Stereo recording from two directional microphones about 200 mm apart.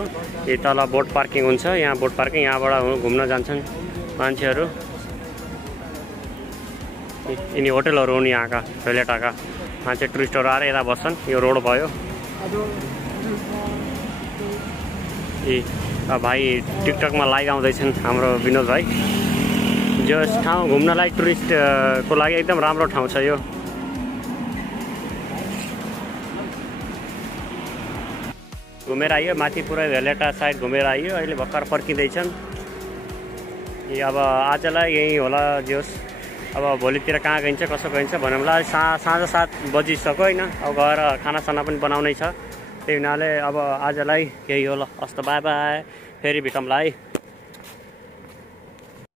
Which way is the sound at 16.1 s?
Centre (ahead or behind).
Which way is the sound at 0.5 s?
10° left (ahead or behind).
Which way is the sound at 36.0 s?
Centre (ahead or behind).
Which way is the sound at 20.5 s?
25° left (ahead or behind).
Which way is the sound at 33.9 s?
5° left (ahead or behind).